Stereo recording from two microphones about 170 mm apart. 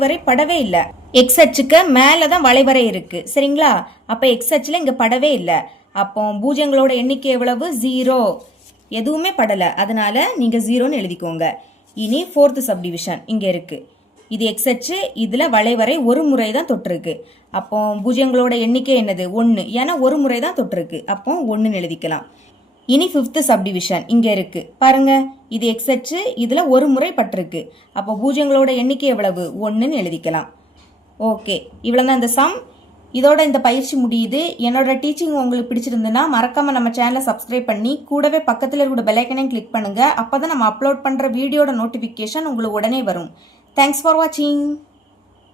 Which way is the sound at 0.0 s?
35° left (ahead or behind).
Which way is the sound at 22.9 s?
25° left (ahead or behind).